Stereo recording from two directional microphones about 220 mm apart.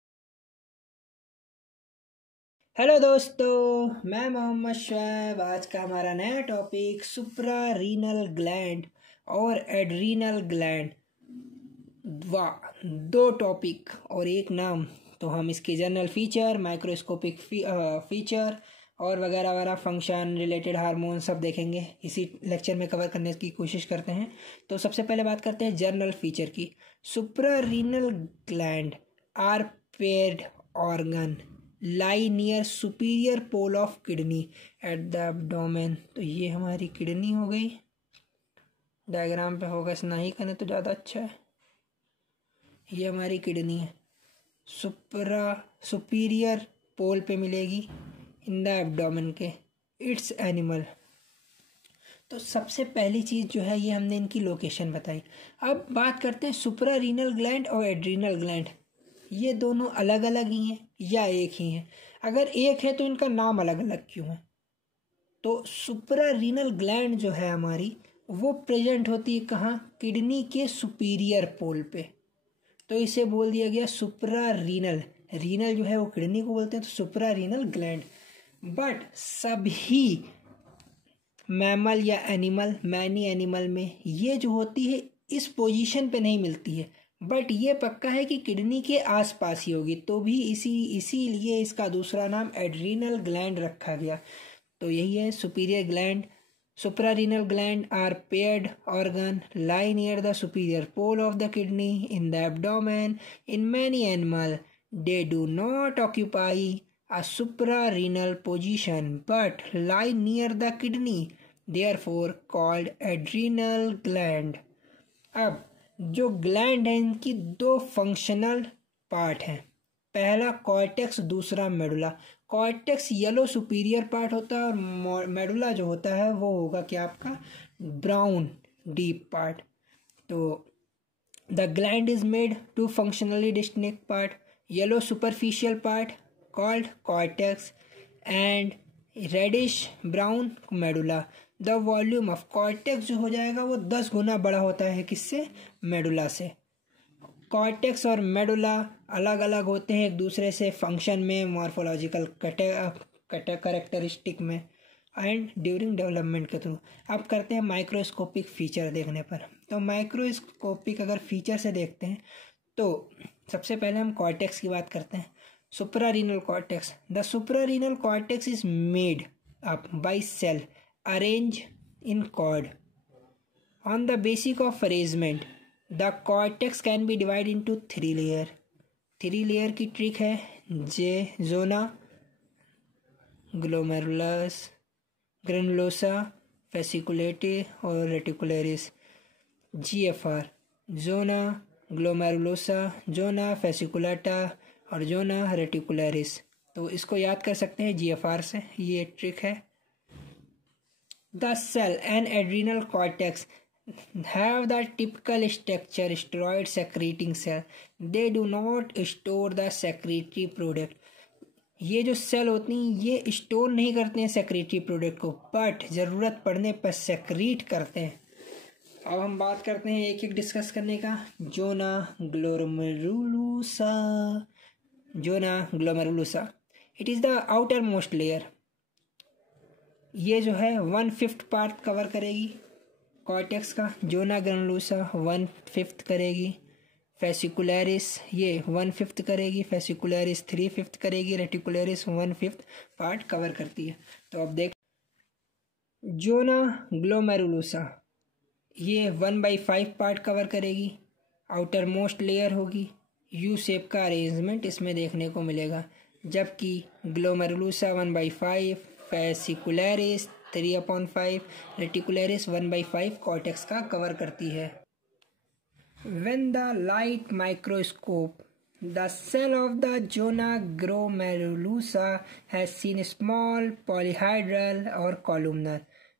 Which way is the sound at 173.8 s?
35° left (ahead or behind).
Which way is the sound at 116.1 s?
30° left (ahead or behind).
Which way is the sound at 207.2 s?
35° left (ahead or behind).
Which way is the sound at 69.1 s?
30° left (ahead or behind).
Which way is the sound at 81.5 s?
30° left (ahead or behind).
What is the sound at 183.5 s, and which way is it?
Speech, 30° left (ahead or behind).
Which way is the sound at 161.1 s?
30° left (ahead or behind).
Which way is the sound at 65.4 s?
30° left (ahead or behind).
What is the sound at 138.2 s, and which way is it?
Speech, 35° left (ahead or behind).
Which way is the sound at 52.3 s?
30° left (ahead or behind).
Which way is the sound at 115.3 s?
35° left (ahead or behind).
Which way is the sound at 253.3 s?
35° left (ahead or behind).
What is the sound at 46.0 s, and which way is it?
A woman's voice, 30° left (ahead or behind).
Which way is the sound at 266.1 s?
40° right (ahead or behind).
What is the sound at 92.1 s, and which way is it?
Speech, 25° left (ahead or behind).